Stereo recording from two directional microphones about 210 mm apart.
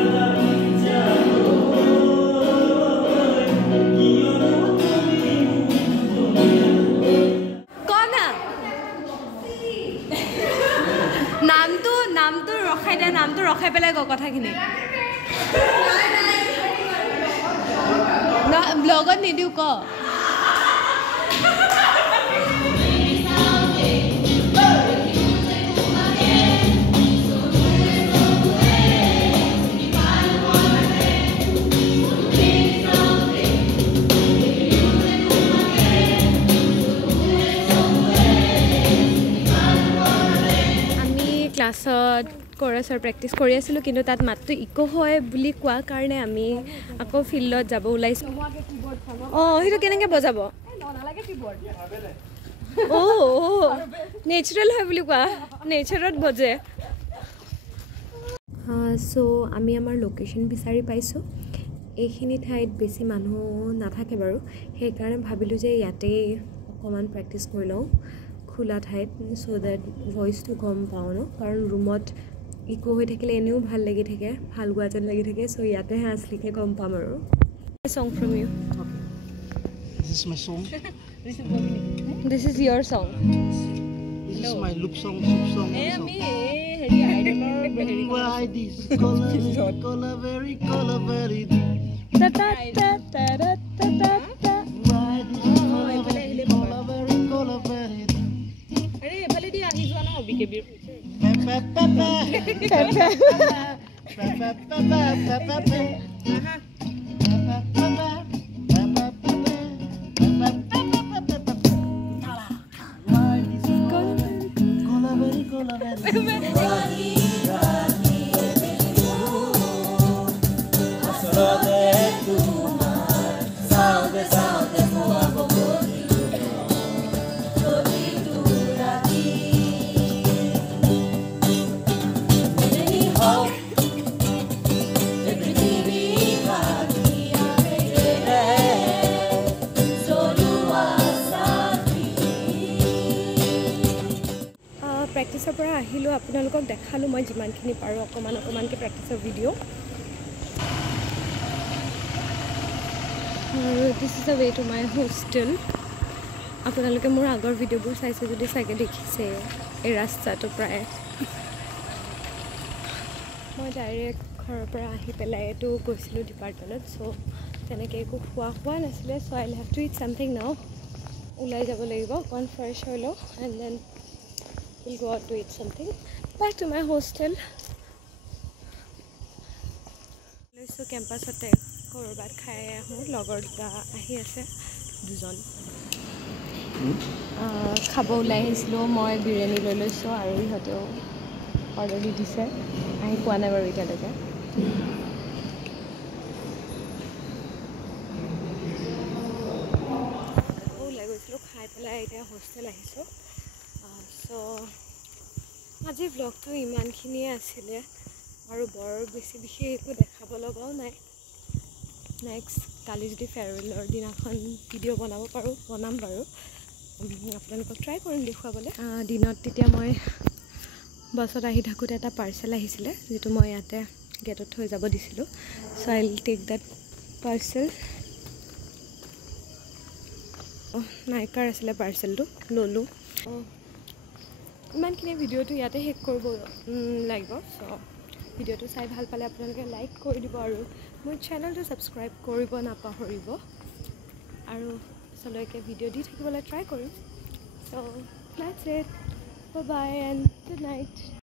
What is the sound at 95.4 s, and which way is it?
Music, 45° left (ahead or behind).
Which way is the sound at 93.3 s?
45° left (ahead or behind).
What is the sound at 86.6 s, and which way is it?
Music, 40° left (ahead or behind).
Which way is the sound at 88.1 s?
Centre (ahead or behind).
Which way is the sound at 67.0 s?
60° left (ahead or behind).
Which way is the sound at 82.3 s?
40° left (ahead or behind).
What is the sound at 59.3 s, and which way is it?
Speech, 90° left.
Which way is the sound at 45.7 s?
30° left (ahead or behind).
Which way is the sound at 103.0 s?
30° left (ahead or behind).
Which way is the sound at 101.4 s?
15° right (ahead or behind).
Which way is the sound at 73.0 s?
50° left (ahead or behind).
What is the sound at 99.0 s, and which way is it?
Music, 40° left (ahead or behind).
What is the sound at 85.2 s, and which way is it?
Music, centre (ahead or behind).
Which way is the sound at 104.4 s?
5° left (ahead or behind).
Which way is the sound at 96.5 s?
30° left (ahead or behind).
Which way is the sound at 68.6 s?
50° left (ahead or behind).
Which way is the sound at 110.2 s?
Centre (ahead or behind).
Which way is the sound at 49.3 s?
15° left (ahead or behind).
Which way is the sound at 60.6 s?
45° left (ahead or behind).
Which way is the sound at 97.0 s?
Centre (ahead or behind).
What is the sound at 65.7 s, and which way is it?
Speech, 50° left (ahead or behind).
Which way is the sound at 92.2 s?
45° left (ahead or behind).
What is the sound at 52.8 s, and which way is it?
A woman's voice, 20° left (ahead or behind).